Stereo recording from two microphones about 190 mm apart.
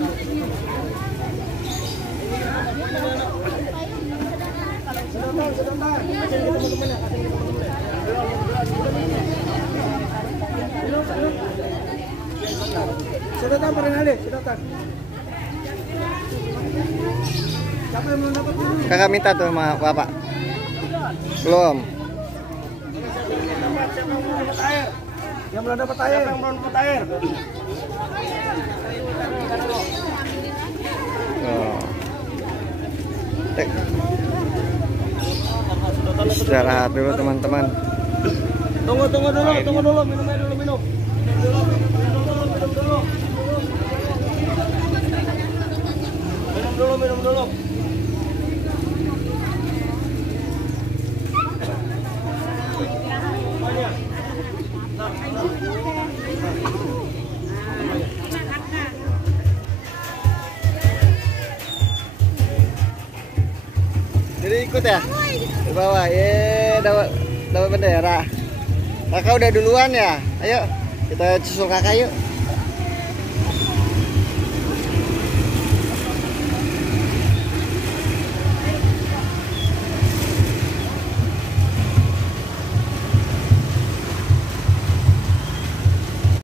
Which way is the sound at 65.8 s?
5° right (ahead or behind).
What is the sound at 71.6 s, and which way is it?
Speech, 15° left (ahead or behind).